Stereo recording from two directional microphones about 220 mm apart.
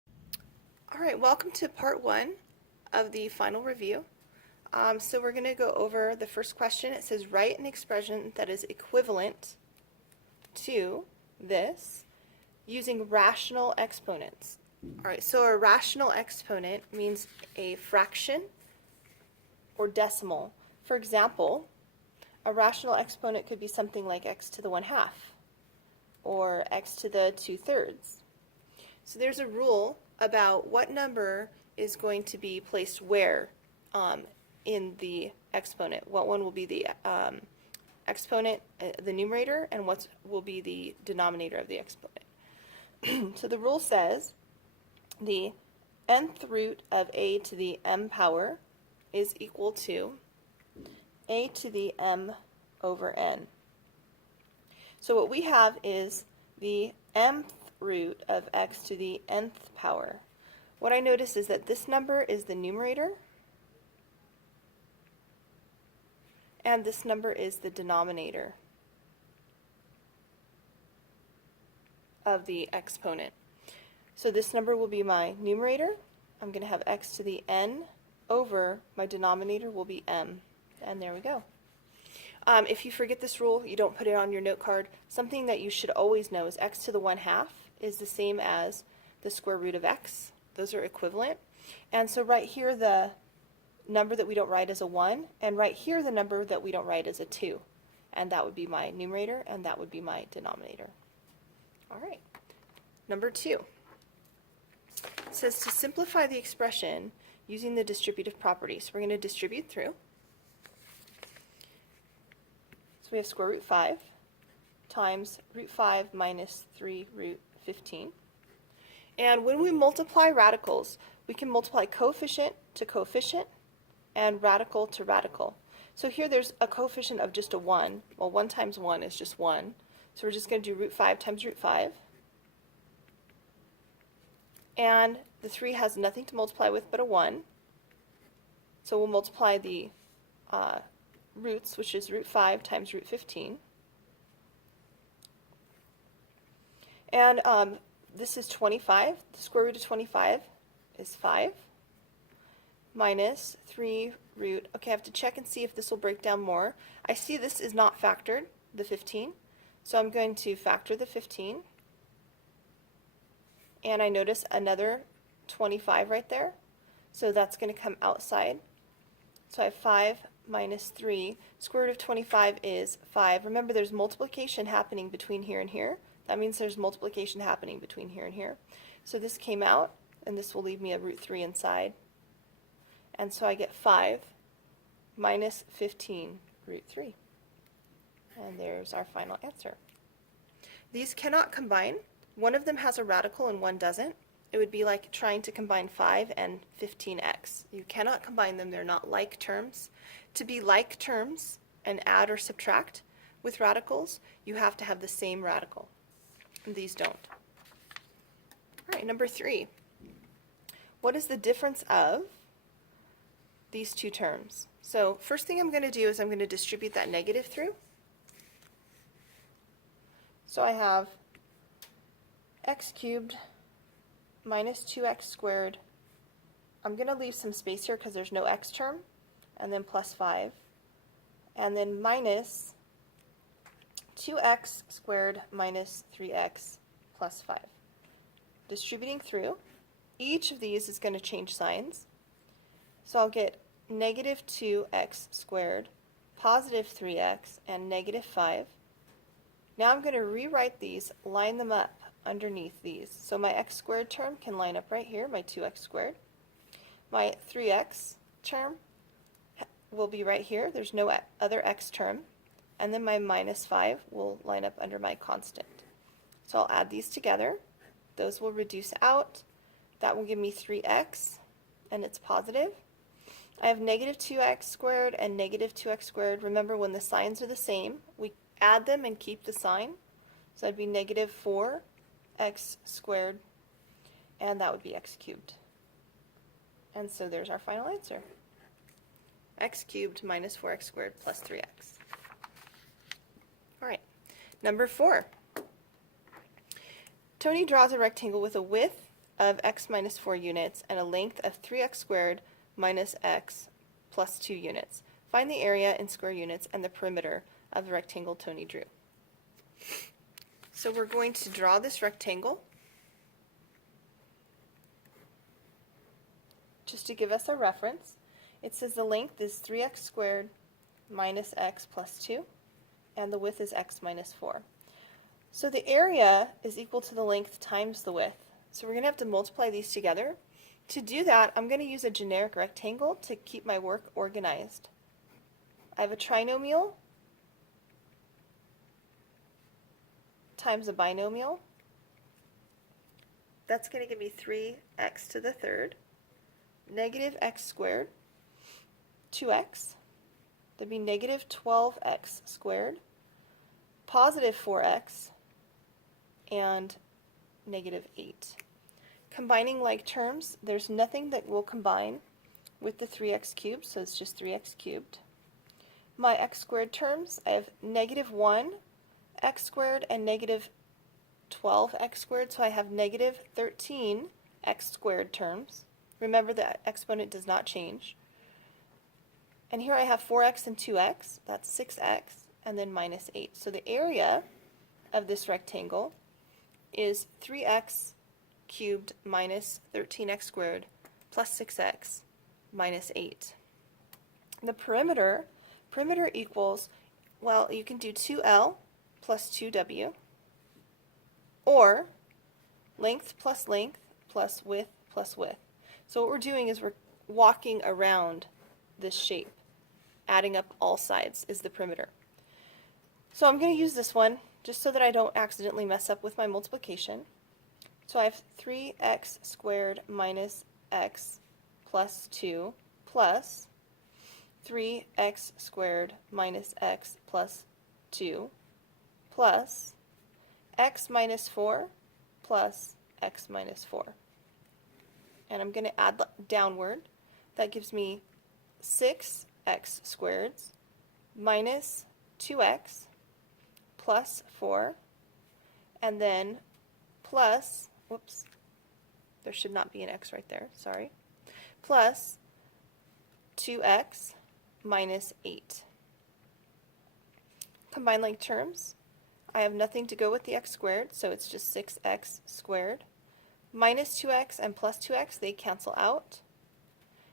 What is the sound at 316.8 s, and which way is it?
A woman's voice, 25° right (ahead or behind).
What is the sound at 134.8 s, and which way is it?
Speech, 35° right (ahead or behind).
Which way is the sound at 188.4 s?
30° right (ahead or behind).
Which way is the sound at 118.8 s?
35° right (ahead or behind).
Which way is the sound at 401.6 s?
30° right (ahead or behind).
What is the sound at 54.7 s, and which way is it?
A woman's voice, 30° right (ahead or behind).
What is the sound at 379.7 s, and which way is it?
A woman's voice, 30° right (ahead or behind).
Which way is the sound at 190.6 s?
45° right (ahead or behind).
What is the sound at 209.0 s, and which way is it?
A woman's voice, 40° right (ahead or behind).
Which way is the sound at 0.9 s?
45° right (ahead or behind).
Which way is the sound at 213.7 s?
35° right (ahead or behind).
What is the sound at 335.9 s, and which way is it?
A woman's voice, 30° right (ahead or behind).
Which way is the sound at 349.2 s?
30° right (ahead or behind).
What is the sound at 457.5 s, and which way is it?
Speech, 30° right (ahead or behind).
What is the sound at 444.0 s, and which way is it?
Speech, 30° right (ahead or behind).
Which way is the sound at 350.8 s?
30° right (ahead or behind).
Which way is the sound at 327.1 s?
25° right (ahead or behind).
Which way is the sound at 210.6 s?
30° right (ahead or behind).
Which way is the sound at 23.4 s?
25° right (ahead or behind).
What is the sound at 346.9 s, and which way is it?
A woman's voice, 35° right (ahead or behind).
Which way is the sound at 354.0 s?
30° right (ahead or behind).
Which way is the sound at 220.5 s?
30° right (ahead or behind).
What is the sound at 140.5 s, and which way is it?
Speech, 30° right (ahead or behind).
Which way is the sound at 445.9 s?
30° right (ahead or behind).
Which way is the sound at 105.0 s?
45° right (ahead or behind).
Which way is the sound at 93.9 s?
30° right (ahead or behind).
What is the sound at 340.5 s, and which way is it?
A woman's voice, 30° right (ahead or behind).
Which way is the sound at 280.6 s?
30° right (ahead or behind).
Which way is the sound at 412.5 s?
30° right (ahead or behind).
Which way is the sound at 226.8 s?
25° right (ahead or behind).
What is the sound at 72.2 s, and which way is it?
A woman's voice, 30° right (ahead or behind).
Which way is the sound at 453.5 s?
30° right (ahead or behind).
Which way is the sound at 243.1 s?
30° right (ahead or behind).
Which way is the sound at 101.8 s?
35° right (ahead or behind).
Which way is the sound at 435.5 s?
30° right (ahead or behind).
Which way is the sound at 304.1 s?
35° right (ahead or behind).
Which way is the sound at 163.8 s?
30° right (ahead or behind).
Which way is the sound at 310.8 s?
45° right (ahead or behind).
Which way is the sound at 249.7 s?
30° right (ahead or behind).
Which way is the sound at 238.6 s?
25° right (ahead or behind).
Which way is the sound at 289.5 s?
40° right (ahead or behind).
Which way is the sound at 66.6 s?
35° right (ahead or behind).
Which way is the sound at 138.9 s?
30° right (ahead or behind).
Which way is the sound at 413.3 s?
30° right (ahead or behind).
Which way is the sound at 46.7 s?
30° right (ahead or behind).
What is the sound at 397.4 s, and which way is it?
Speech, 35° right (ahead or behind).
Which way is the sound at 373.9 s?
30° right (ahead or behind).